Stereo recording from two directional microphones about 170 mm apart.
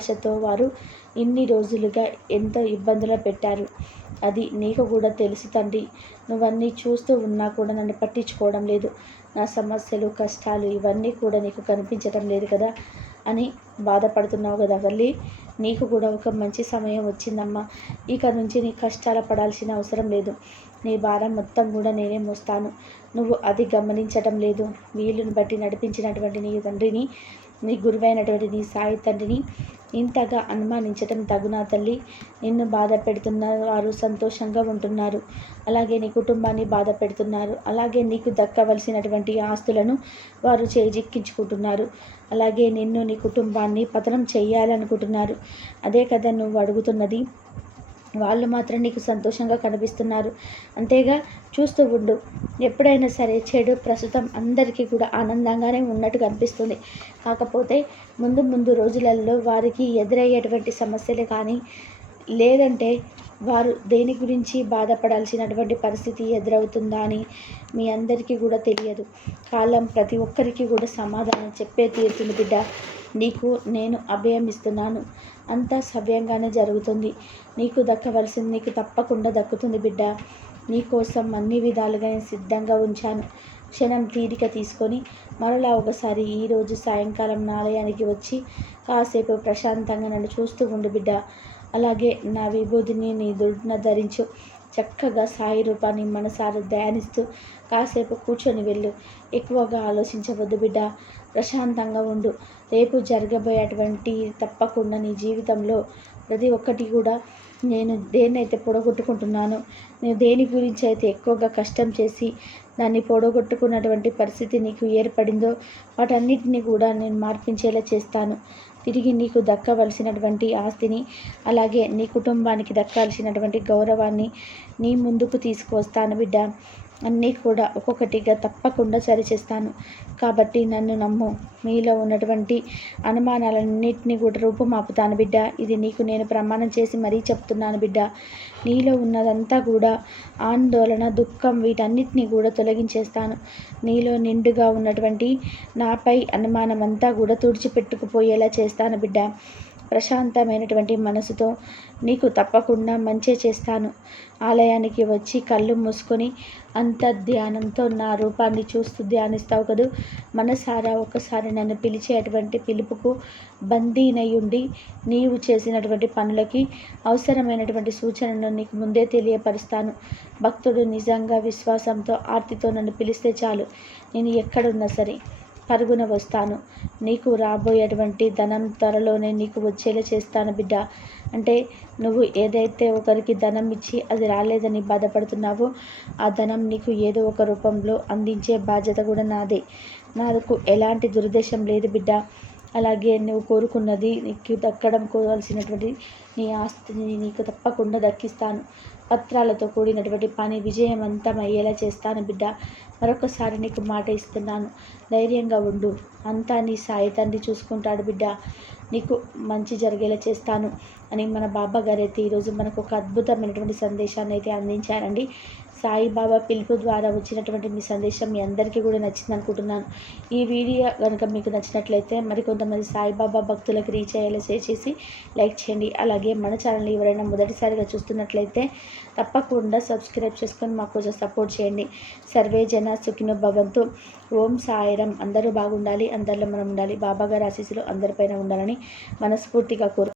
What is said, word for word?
ఆశతో వారు ఇన్ని రోజులుగా ఎంతో ఇబ్బందులు పెట్టారు. అది నీకు కూడా తెలుసు తండ్రి. నువ్వన్నీ చూస్తూ ఉన్నా కూడా నన్ను పట్టించుకోవడం లేదు. నా సమస్యలు, కష్టాలు ఇవన్నీ కూడా నీకు కనిపించడం లేదు కదా అని బాధపడుతున్నావు కదా వల్లి. నీకు కూడా ఒక మంచి సమయం వచ్చిందమ్మా. ఇక నుంచి నీ కష్టాలు పడాల్సిన అవసరం లేదు. నీ భారం మొత్తం కూడా నేనే మోస్తాను. నువ్వు అది గమనించటం లేదు. వీలుని బట్టి నడిపించినటువంటి నీ తండ్రిని, నీ గురువైనటువంటి నీ సాయి తండ్రిని ఇంతగా అనుమానించటం తగునా తల్లి? నిన్ను బాధ పెడుతున్న వారు సంతోషంగా ఉంటున్నారు, అలాగే నీ కుటుంబాన్ని బాధ పెడుతున్నారు, అలాగే నీకు దక్కవలసినటువంటి ఆస్తులను వారు చేజిక్కించుకుంటున్నారు, అలాగే నిన్ను నీ కుటుంబాన్ని పతనం చేయాలనుకుంటున్నారు. అదే కదా నువ్వు అడుగుతున్నది. వాళ్ళు మాత్రం నీకు సంతోషంగా కనిపిస్తున్నారు. అంతేగా, చూస్తూ ఉండు. ఎప్పుడైనా సరే చెడు ప్రస్తుతం అందరికీ కూడా ఆనందంగానే ఉన్నట్టు కనిపిస్తుంది. కాకపోతే ముందు ముందు రోజులలో వారికి ఎదురయ్యేటువంటి సమస్యలే కానీ, లేదంటే వారు దేని గురించి బాధపడాల్సినటువంటి పరిస్థితి ఎదురవుతుందా అని మీ అందరికీ కూడా తెలియదు. కాలం ప్రతి ఒక్కరికి కూడా సమాధానం చెప్పే తీరుతుంది బిడ్డ. నీకు నేను అభయం ఇస్తున్నాను. అంతా సవ్యంగానే జరుగుతుంది. నీకు దక్కవలసింది నీకు తప్పకుండా దక్కుతుంది బిడ్డ. నీకోసం అన్ని విధాలుగా నేను సిద్ధంగా ఉంచాను. క్షణం తీరిక తీసుకొని మరలా ఒకసారి ఈరోజు సాయంకాలం నా ఆలయానికి వచ్చి కాసేపు ప్రశాంతంగా నన్ను చూస్తూ ఉండు బిడ్డ. అలాగే నా విభూతిని నీ దుడ్డున ధరించు. చక్కగా సాయి రూపాన్ని మనసారా ధ్యానిస్తూ కాసేపు కూర్చొని వెళ్ళు. ఎక్కువగా ఆలోచించవద్దు బిడ్డ. ప్రశాంతంగా ఉండు. రేపు జరగబోయేటువంటి తప్పకుండా నీ జీవితంలో ప్రతి ఒక్కటి కూడా నేను దేన్నైతే పొడగొట్టుకుంటున్నానో, నేను దేని గురించి అయితే ఎక్కువగా కష్టం చేసి దాన్ని పొడగొట్టుకున్నటువంటి పరిస్థితి నీకు ఏర్పడిందో వాటన్నిటిని కూడా నేను మార్పించేలా చేస్తాను. తిరిగి నీకు దక్కవలసినటువంటి ఆస్తిని, అలాగే నీ కుటుంబానికి దక్కాల్సినటువంటి గౌరవాన్ని నీ ముందుకు తీసుకువస్తాను బిడ్డ. అన్నీ కూడా ఒక్కొక్కటిగా తప్పకుండా సరిచేస్తాను. కాబట్టి నన్ను నమ్ము. మీలో ఉన్నటువంటి అనుమానాలన్నింటినీ కూడా రూపుమాపుతాను బిడ్డ. ఇది నీకు నేను ప్రమాణం చేసి మరీ చెప్తున్నాను బిడ్డ. నీలో ఉన్నదంతా కూడా ఆందోళన, దుఃఖం వీటన్నిటిని కూడా తొలగించేస్తాను. నీలో నిండుగా ఉన్నటువంటి నాపై అనుమానం అంతా కూడా తుడిచిపెట్టుకుపోయేలా చేస్తాను బిడ్డ. ప్రశాంతమైనటువంటి మనసుతో నీకు తప్పకుండా మంచి చేస్తాను. ఆలయానికి వచ్చి కళ్ళు మూసుకొని అంత ధ్యానంతో నా రూపాన్ని చూస్తూ ధ్యానిస్తావు కదూ. మనసారా ఒకసారి నన్ను పిలిచేటువంటి పిలుపుకు బందీనయుండి నీవు చేసినటువంటి పనులకి అవసరమైనటువంటి సూచనను నీకు ముందే తెలియపరుస్తాను. భక్తుడు నిజంగా విశ్వాసంతో ఆర్తితో నన్ను పిలిస్తే చాలు, నేను ఎక్కడున్నా సరే పరుగున వస్తాను. నీకు రాబోయేటువంటి ధనం త్వరలోనే నీకు వచ్చేలా చేస్తాను బిడ్డ. అంటే నువ్వు ఏదైతే ఒకరికి ధనం ఇచ్చి అది రాలేదని బాధపడుతున్నావో ఆ ధనం నీకు ఏదో ఒక రూపంలో అందించే బాధ్యత కూడా నాదే. నాకు ఎలాంటి దురుద్దేశం లేదు బిడ్డ. అలాగే నువ్వు కోరుకున్నది నీకు దక్కడం కోవాల్సినటువంటి నీ ఆస్తిని నీకు తప్పకుండా దక్కిస్తాను. పత్రాలతో కూడినటువంటి పని విజయవంతం అయ్యేలా చేస్తాను బిడ్డ. మరొకసారి నీకు మాట ఇస్తున్నాను. ధైర్యంగా ఉండు. అంతా నీ సాయి తండ్రి చూసుకుంటాడు బిడ్డ. నీకు మంచి జరిగేలా చేస్తాను అని మన బాబా గారు అయితే ఈరోజు మనకు ఒక అద్భుతమైనటువంటి సందేశాన్ని అయితే అందించారండి. సాయిబాబా పిలుపు ద్వారా వచ్చినటువంటి మీ సందేశం మీ అందరికీ కూడా నచ్చింది అనుకుంటున్నాను. ఈ వీడియో కనుక మీకు నచ్చినట్లయితే మరికొంతమంది సాయిబాబా భక్తులకు రీచ్ అయ్యేలా షేర్ చేసి లైక్ చేయండి. అలాగే మన ఛానల్ని ఎవరైనా మొదటిసారిగా చూస్తున్నట్లయితే తప్పకుండా సబ్స్క్రైబ్ చేసుకొని మాకు కొంచెం సపోర్ట్ చేయండి. సర్వే జన సుఖినో భవంతు. ఓం సాయిరాం. అందరూ బాగుండాలి, అందరిలో మనం ఉండాలి. బాబా గారి ఆశీస్సులు అందరిపైన ఉండాలని మనస్ఫూర్తిగా కోరు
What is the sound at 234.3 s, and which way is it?
A woman's voice, 35° left (ahead or behind).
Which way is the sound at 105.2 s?
5° left (ahead or behind).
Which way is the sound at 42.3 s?
40° left (ahead or behind).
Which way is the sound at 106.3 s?
35° left (ahead or behind).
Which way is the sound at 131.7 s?
35° left (ahead or behind).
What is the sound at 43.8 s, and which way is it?
A woman's voice, 35° left (ahead or behind).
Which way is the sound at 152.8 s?
35° left (ahead or behind).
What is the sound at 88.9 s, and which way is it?
A woman's voice, 35° left (ahead or behind).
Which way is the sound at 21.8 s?
45° left (ahead or behind).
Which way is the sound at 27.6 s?
45° left (ahead or behind).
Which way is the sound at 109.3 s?
30° left (ahead or behind).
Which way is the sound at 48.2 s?
35° left (ahead or behind).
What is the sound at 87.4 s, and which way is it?
A woman's voice, 35° left (ahead or behind).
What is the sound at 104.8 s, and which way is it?
Speech, 25° left (ahead or behind).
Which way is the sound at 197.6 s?
35° left (ahead or behind).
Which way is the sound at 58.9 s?
40° left (ahead or behind).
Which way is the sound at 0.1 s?
40° left (ahead or behind).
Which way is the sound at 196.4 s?
35° left (ahead or behind).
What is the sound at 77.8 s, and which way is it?
A woman's voice, 35° left (ahead or behind).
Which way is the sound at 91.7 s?
40° left (ahead or behind).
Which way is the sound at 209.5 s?
35° left (ahead or behind).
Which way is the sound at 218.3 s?
35° left (ahead or behind).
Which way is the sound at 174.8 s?
30° left (ahead or behind).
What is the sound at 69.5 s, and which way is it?
A woman's voice, 40° left (ahead or behind).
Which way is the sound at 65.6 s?
45° left (ahead or behind).